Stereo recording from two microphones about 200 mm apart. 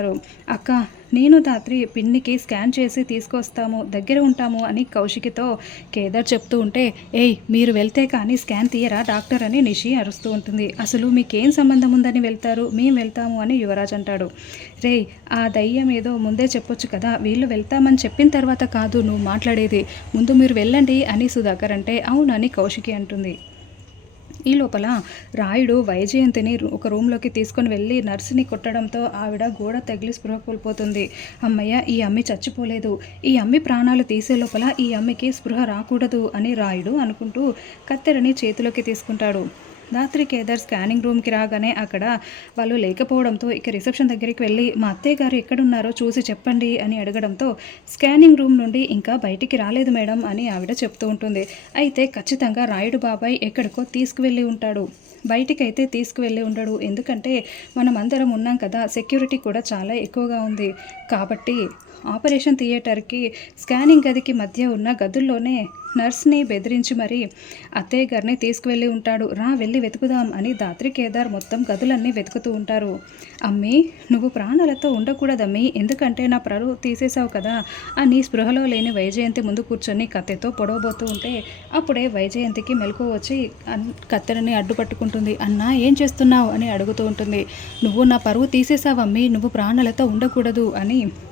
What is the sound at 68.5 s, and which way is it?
A woman's voice, 50° left (ahead or behind).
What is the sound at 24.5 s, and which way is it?
Speech, 55° left (ahead or behind).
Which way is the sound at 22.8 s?
55° left (ahead or behind).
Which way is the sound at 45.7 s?
55° left (ahead or behind).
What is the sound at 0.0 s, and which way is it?
A woman's voice, 55° left (ahead or behind).